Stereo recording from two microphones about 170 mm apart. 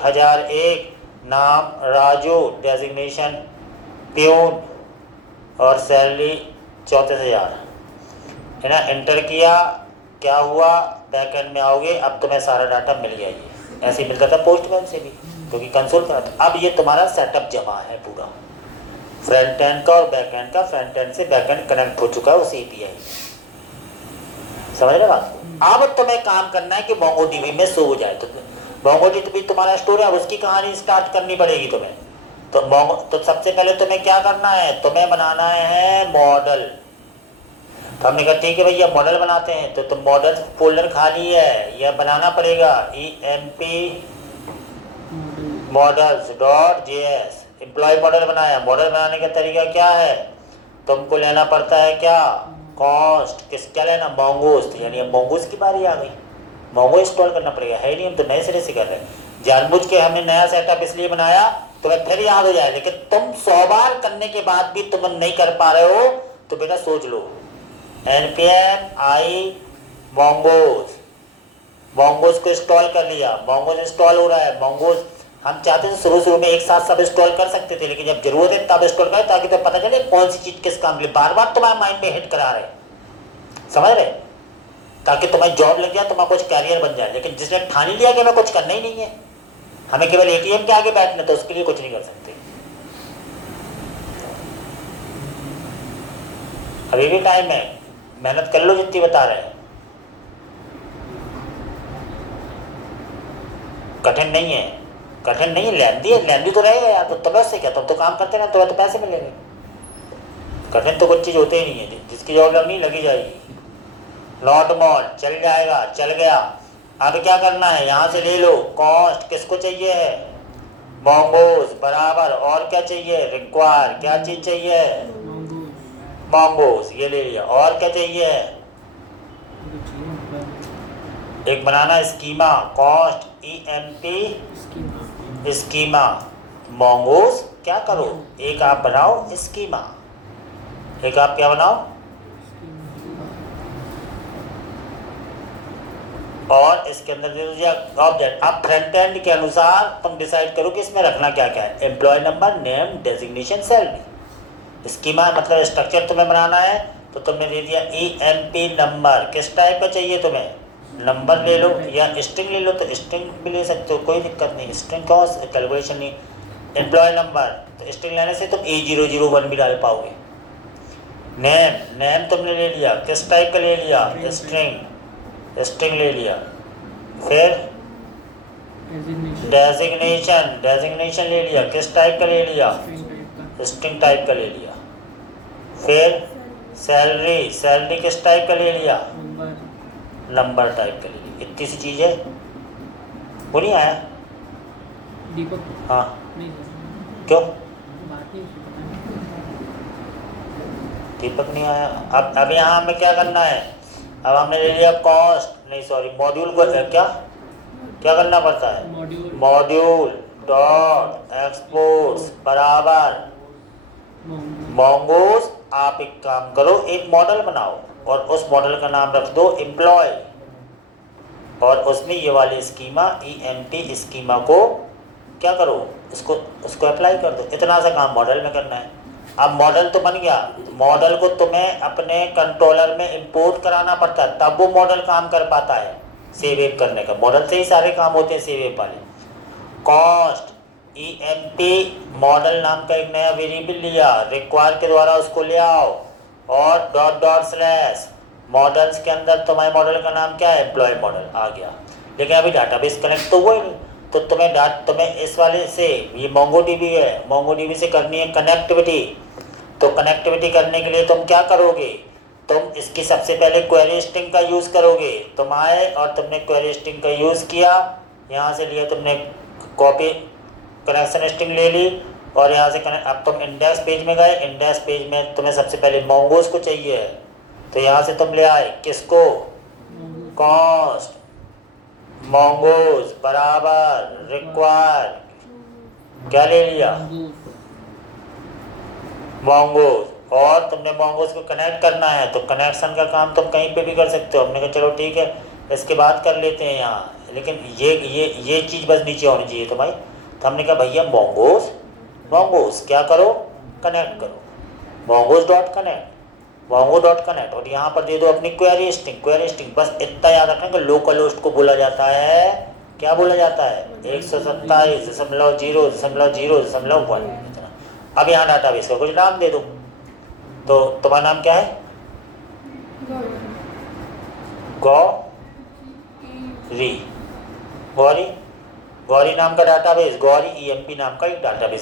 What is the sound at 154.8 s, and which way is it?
A man's voice, 35° left (ahead or behind).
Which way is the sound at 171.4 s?
35° left (ahead or behind).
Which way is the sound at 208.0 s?
35° left (ahead or behind).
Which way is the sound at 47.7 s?
35° left (ahead or behind).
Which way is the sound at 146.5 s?
35° left (ahead or behind).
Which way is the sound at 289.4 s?
35° left (ahead or behind).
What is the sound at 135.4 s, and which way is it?
A man's voice, 35° left (ahead or behind).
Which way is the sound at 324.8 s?
35° left (ahead or behind).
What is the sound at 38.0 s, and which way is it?
A man's voice, 35° left (ahead or behind).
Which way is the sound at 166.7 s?
35° left (ahead or behind).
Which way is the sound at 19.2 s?
35° left (ahead or behind).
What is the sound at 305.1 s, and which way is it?
A man's voice, 35° left (ahead or behind).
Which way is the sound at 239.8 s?
35° left (ahead or behind).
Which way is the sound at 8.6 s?
35° left (ahead or behind).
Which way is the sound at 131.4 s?
35° left (ahead or behind).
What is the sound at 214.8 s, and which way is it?
A man's voice, 35° left (ahead or behind).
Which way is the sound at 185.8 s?
35° left (ahead or behind).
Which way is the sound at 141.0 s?
35° left (ahead or behind).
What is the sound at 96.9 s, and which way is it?
A man's voice, 35° left (ahead or behind).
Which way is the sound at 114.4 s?
35° left (ahead or behind).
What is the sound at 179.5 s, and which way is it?
A man's voice, 35° left (ahead or behind).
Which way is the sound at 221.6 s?
35° left (ahead or behind).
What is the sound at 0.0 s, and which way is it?
A man's voice, 35° left (ahead or behind).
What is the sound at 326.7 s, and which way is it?
A man's voice, 40° left (ahead or behind).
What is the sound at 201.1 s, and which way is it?
A man's voice, 35° left (ahead or behind).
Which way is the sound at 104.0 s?
35° left (ahead or behind).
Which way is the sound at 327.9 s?
35° left (ahead or behind).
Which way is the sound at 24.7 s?
35° left (ahead or behind).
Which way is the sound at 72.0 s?
35° left (ahead or behind).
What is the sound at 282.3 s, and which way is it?
Speech, 35° left (ahead or behind).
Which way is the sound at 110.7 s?
35° left (ahead or behind).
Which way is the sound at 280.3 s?
35° left (ahead or behind).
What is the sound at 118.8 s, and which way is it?
A man's voice, 35° left (ahead or behind).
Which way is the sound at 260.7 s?
35° left (ahead or behind).